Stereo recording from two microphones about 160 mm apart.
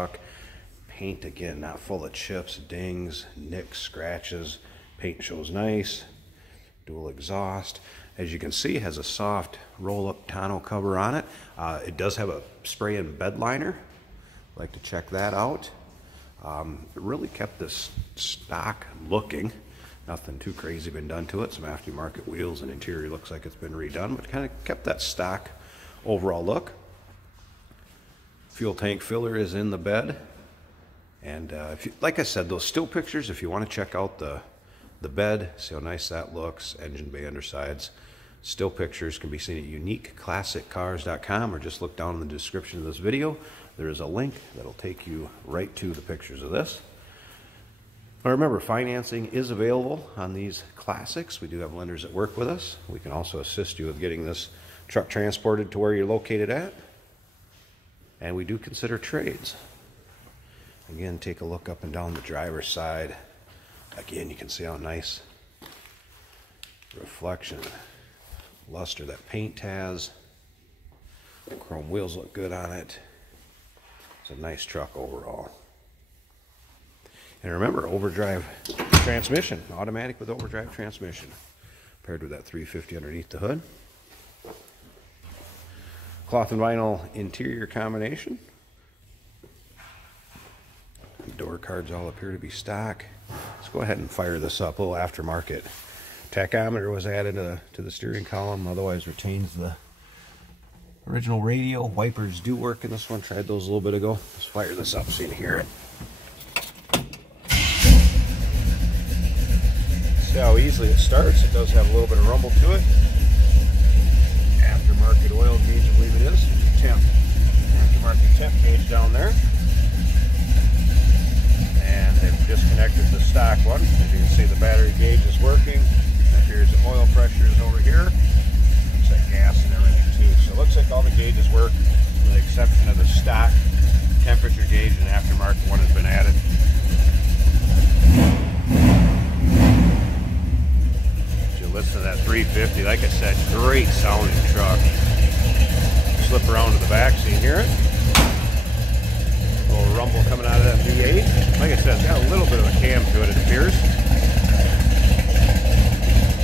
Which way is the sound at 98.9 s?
35° right (ahead or behind).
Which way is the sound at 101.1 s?
30° right (ahead or behind).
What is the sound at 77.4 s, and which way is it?
Speech, 5° right (ahead or behind).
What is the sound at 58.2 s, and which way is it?
Speech, 10° right (ahead or behind).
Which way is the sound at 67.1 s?
5° right (ahead or behind).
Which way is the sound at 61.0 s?
Centre (ahead or behind).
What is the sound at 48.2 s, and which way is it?
Speech, 10° right (ahead or behind).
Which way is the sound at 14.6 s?
25° right (ahead or behind).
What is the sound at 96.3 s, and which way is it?
Speech, 10° right (ahead or behind).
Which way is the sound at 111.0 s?
30° right (ahead or behind).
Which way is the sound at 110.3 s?
15° right (ahead or behind).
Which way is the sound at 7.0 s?
5° right (ahead or behind).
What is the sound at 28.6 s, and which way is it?
Speech, 5° left (ahead or behind).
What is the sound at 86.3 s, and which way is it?
Speech, 10° right (ahead or behind).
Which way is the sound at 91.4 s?
10° left (ahead or behind).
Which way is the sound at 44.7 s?
15° right (ahead or behind).